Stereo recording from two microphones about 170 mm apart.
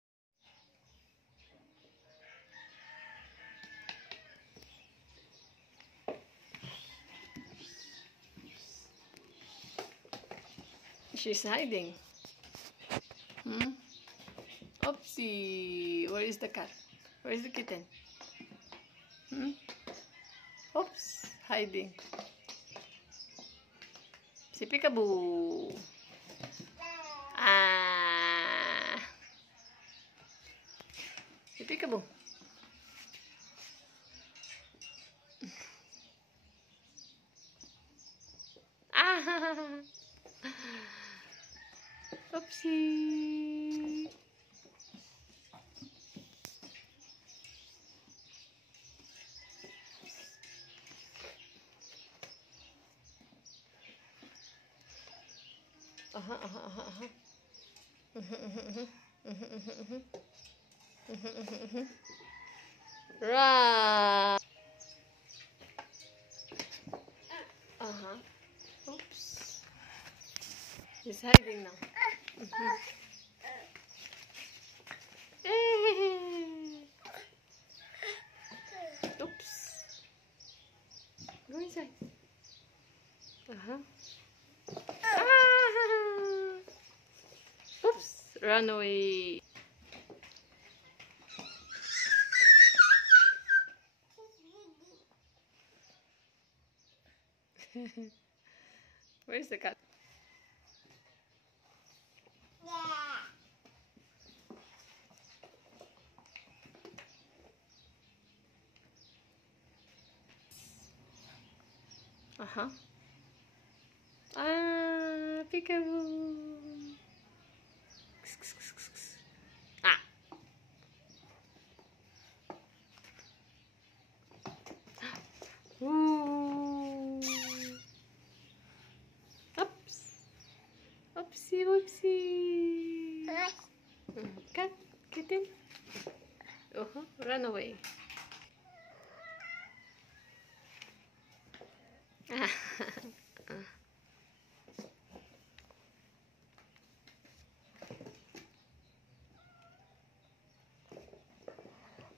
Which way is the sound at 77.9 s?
30° right (ahead or behind).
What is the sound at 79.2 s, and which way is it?
Cat, 15° left (ahead or behind).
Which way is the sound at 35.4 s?
Centre (ahead or behind).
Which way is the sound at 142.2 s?
5° left (ahead or behind).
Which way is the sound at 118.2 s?
15° left (ahead or behind).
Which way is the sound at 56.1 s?
15° left (ahead or behind).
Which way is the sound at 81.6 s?
5° left (ahead or behind).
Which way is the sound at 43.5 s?
5° left (ahead or behind).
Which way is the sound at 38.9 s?
10° right (ahead or behind).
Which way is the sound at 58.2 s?
5° left (ahead or behind).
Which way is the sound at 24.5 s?
15° left (ahead or behind).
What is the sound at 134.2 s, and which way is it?
Speech, 10° left (ahead or behind).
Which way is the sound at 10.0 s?
10° right (ahead or behind).